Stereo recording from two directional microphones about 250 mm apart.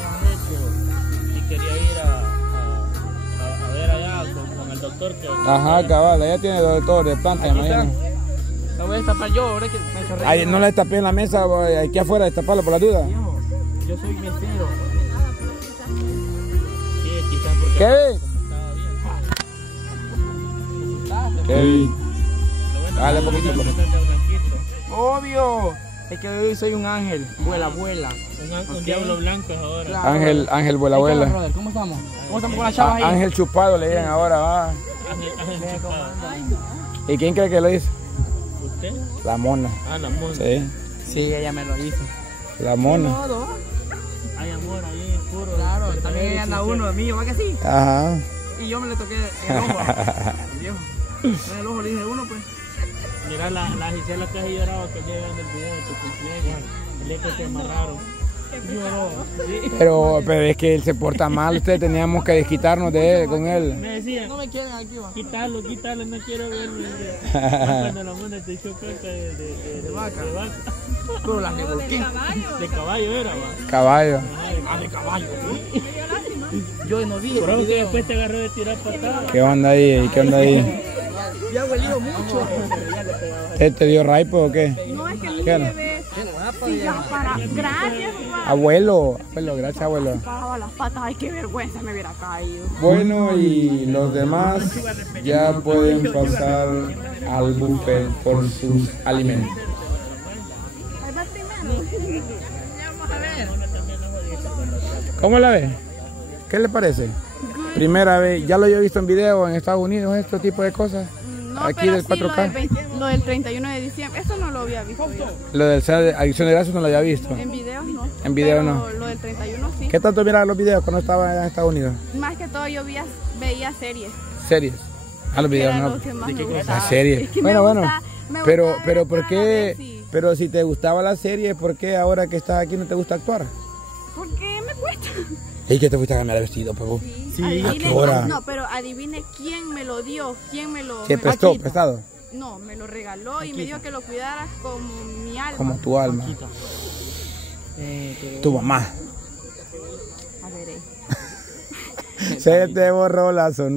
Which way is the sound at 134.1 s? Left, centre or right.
Centre.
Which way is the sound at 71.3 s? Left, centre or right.
Centre.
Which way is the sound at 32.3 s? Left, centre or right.
Centre.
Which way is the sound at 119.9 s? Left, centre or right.
Centre.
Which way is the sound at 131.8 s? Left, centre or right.
Right.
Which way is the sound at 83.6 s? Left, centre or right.
Right.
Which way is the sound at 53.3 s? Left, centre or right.
Centre.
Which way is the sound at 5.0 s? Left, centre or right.
Right.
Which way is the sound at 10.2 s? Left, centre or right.
Centre.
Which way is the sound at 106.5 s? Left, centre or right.
Centre.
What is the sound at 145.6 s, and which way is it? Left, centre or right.
Speech, centre.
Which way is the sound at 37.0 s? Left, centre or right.
Centre.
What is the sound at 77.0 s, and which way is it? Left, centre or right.
Speech, centre.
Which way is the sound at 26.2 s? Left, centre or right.
Centre.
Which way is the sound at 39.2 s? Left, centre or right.
Centre.